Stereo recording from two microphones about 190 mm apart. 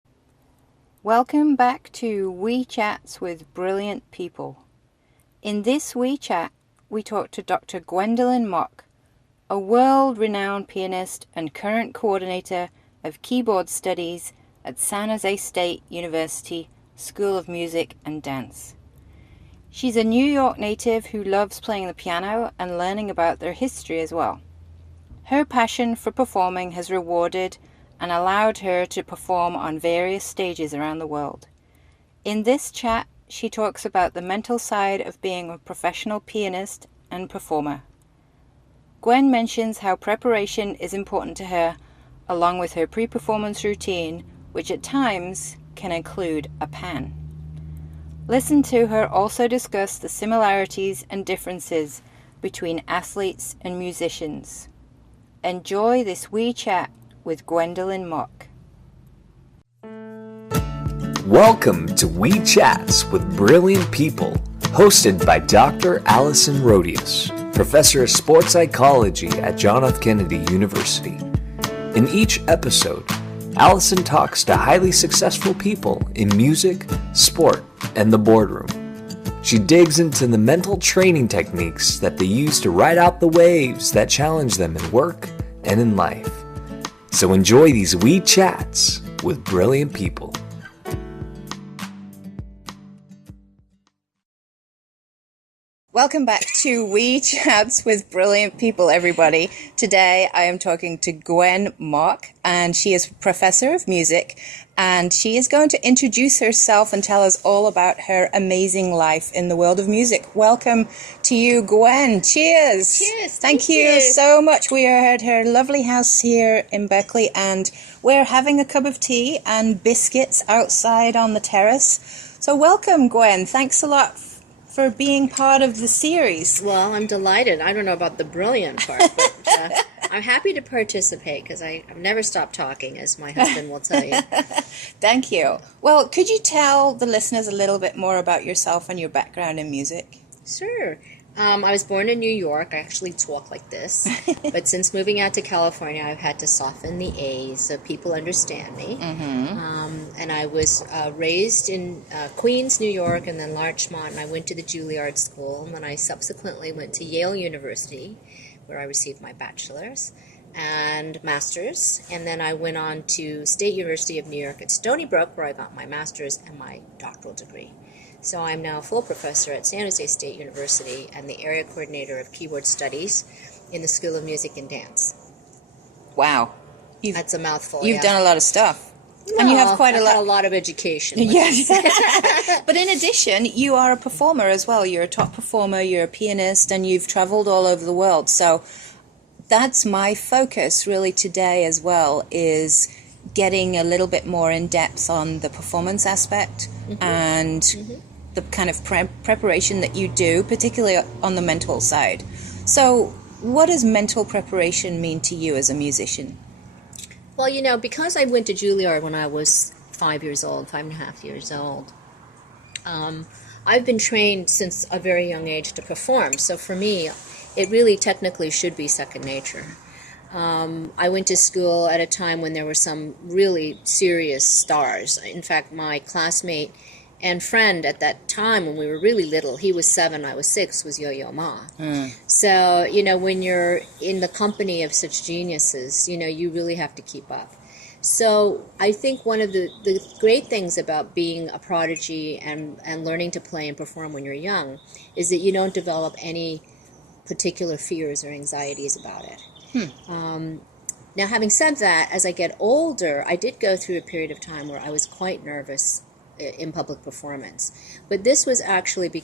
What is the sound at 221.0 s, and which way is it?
A woman's voice, 65° left (ahead or behind).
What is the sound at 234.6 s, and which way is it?
A woman's voice, 60° left (ahead or behind).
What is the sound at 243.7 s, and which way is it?
Speech, 40° left (ahead or behind).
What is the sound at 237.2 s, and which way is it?
Speech, 35° left (ahead or behind).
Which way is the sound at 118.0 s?
30° right (ahead or behind).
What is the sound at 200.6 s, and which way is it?
A woman's voice, 30° right (ahead or behind).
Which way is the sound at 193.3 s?
30° right (ahead or behind).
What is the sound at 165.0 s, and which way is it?
A woman's voice, 55° left (ahead or behind).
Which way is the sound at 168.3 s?
65° left (ahead or behind).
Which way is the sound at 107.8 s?
50° right (ahead or behind).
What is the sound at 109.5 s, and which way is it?
Speech, 30° right (ahead or behind).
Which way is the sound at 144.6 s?
60° left (ahead or behind).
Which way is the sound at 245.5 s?
35° left (ahead or behind).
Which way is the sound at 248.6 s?
60° left (ahead or behind).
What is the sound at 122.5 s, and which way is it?
Speech, 30° right (ahead or behind).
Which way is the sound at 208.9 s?
45° left (ahead or behind).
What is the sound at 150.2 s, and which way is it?
A woman's voice, 65° left (ahead or behind).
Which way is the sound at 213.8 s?
65° left (ahead or behind).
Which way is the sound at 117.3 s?
30° right (ahead or behind).